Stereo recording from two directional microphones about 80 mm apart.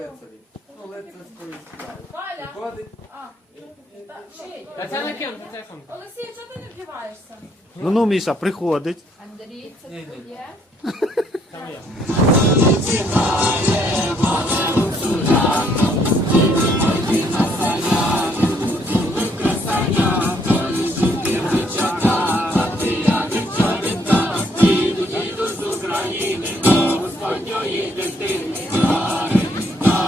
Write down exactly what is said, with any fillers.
Ну, лицарської справи. Виходить. Та це на ким? Олексій, чого ти не вдіваєшся? Ну, ну, Міша, приходить. Андрій, це тут є? Там є.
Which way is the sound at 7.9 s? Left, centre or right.
Centre.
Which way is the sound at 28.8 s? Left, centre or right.
Right.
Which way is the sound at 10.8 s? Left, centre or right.
Centre.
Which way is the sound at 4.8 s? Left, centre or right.
Left.